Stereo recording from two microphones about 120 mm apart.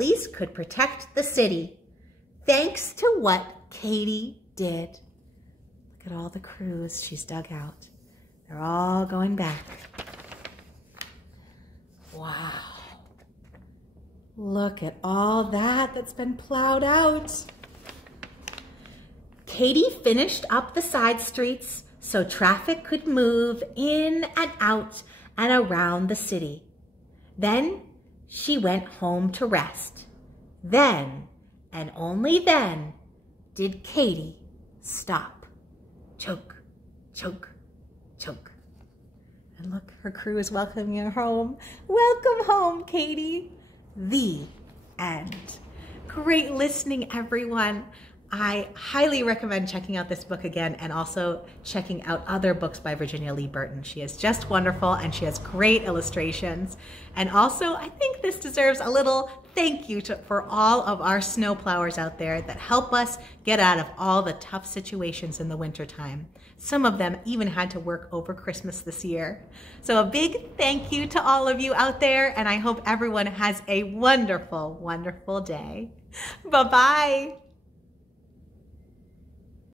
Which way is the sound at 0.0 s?
20° left (ahead or behind).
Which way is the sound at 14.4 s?
40° left (ahead or behind).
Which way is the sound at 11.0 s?
30° right (ahead or behind).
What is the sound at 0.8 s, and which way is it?
A woman's voice, 20° left (ahead or behind).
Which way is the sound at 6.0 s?
25° left (ahead or behind).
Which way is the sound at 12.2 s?
35° left (ahead or behind).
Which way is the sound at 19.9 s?
15° left (ahead or behind).